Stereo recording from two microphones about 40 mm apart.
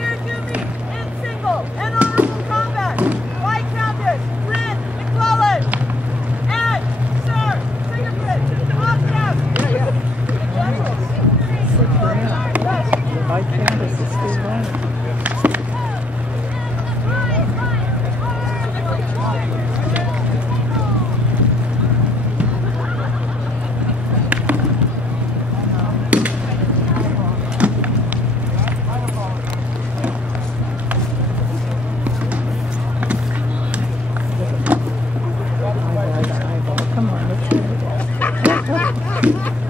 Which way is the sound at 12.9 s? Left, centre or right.
Right.